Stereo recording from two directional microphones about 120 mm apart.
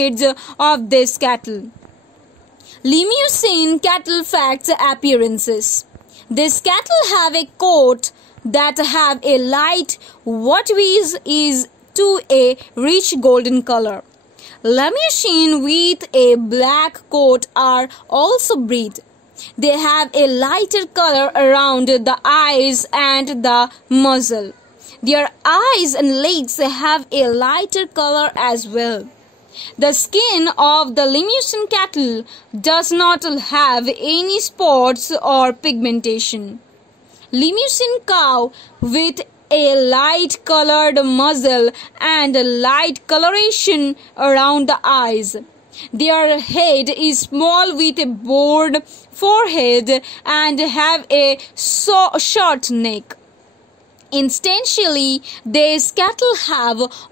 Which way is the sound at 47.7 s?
25° left (ahead or behind).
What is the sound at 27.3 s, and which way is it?
A woman's voice, 35° left (ahead or behind).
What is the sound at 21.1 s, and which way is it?
Speech, 40° left (ahead or behind).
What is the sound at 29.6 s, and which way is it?
A woman's voice, 45° left (ahead or behind).